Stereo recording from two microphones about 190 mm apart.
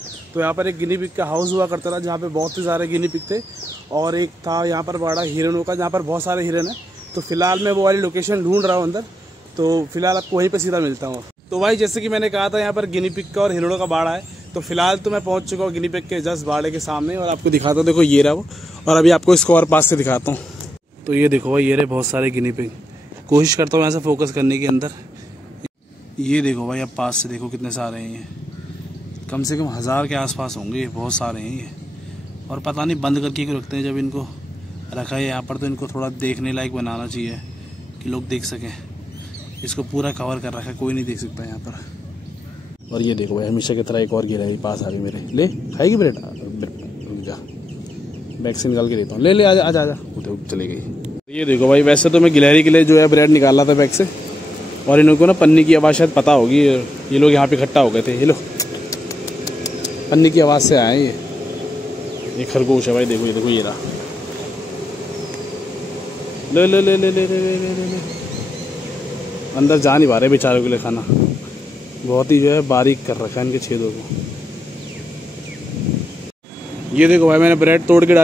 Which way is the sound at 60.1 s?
20° left (ahead or behind).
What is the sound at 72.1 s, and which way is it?
Speech, 15° left (ahead or behind).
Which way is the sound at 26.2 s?
5° left (ahead or behind).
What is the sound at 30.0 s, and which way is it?
Speech, 5° left (ahead or behind).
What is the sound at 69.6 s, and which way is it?
Speech, 15° left (ahead or behind).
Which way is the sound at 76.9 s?
10° right (ahead or behind).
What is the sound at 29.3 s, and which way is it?
A man's voice, 15° left (ahead or behind).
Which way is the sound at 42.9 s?
25° left (ahead or behind).